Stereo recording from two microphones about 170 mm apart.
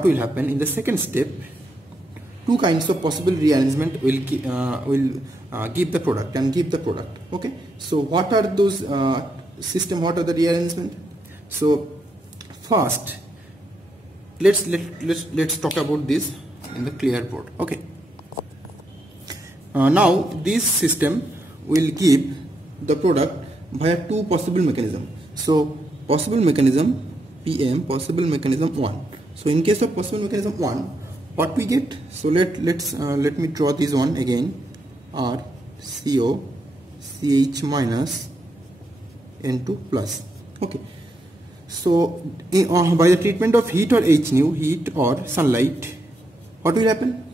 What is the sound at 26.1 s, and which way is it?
Speech, 35° right (ahead or behind).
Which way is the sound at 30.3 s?
20° right (ahead or behind).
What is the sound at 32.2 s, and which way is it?
Speech, 30° right (ahead or behind).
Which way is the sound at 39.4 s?
20° right (ahead or behind).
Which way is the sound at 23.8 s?
35° right (ahead or behind).